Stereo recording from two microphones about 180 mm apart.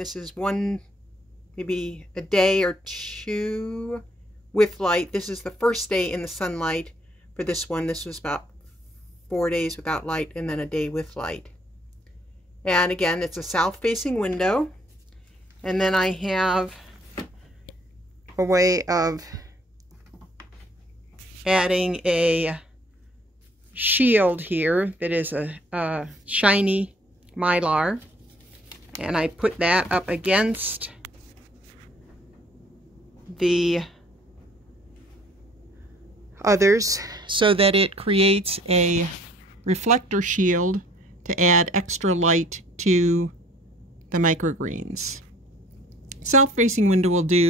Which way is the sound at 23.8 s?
10° right (ahead or behind).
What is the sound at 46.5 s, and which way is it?
Speech, 35° right (ahead or behind).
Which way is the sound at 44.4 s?
45° right (ahead or behind).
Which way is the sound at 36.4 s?
15° right (ahead or behind).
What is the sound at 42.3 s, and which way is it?
Speech, 40° right (ahead or behind).